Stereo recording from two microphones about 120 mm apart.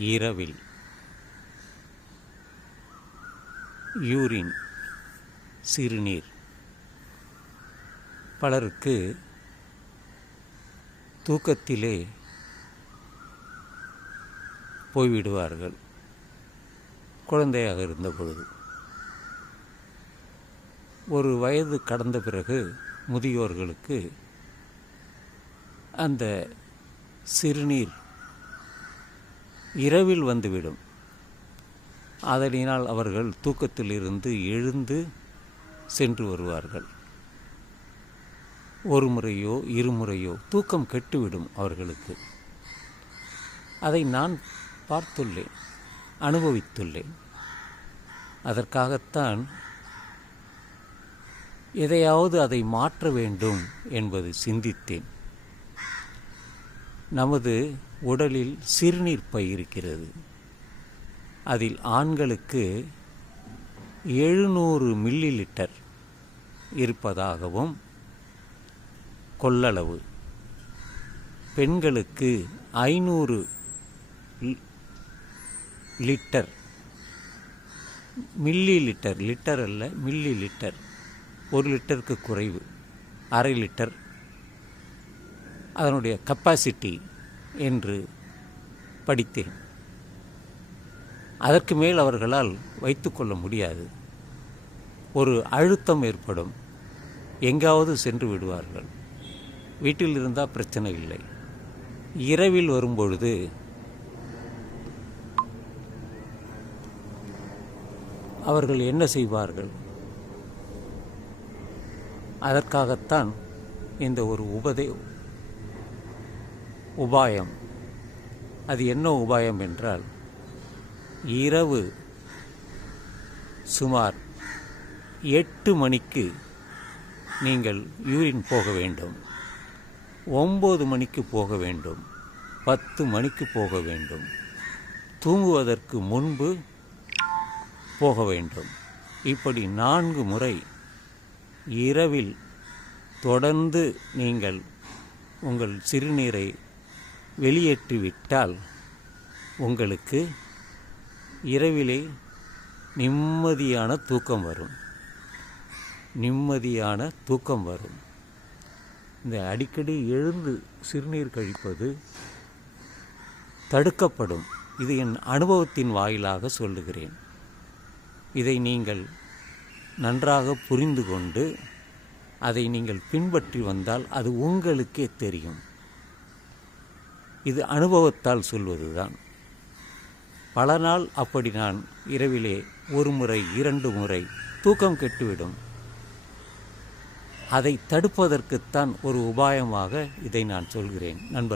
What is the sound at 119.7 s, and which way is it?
Speech, 30° left (ahead or behind).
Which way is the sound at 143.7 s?
25° left (ahead or behind).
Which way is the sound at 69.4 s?
15° left (ahead or behind).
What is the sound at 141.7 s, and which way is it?
Speech, 25° left (ahead or behind).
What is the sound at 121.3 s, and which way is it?
Speech, 25° left (ahead or behind).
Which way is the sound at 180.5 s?
30° left (ahead or behind).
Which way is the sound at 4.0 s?
10° left (ahead or behind).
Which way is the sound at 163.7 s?
20° left (ahead or behind).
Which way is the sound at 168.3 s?
20° left (ahead or behind).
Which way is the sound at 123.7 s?
25° left (ahead or behind).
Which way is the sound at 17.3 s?
10° left (ahead or behind).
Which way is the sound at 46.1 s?
15° left (ahead or behind).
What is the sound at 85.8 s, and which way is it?
Speech, 15° left (ahead or behind).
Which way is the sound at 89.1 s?
10° left (ahead or behind).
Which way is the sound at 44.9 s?
40° left (ahead or behind).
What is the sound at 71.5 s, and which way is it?
Speech, 15° left (ahead or behind).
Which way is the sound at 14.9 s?
10° left (ahead or behind).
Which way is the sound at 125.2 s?
25° left (ahead or behind).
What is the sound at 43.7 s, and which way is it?
Speech, 15° left (ahead or behind).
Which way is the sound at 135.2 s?
20° left (ahead or behind).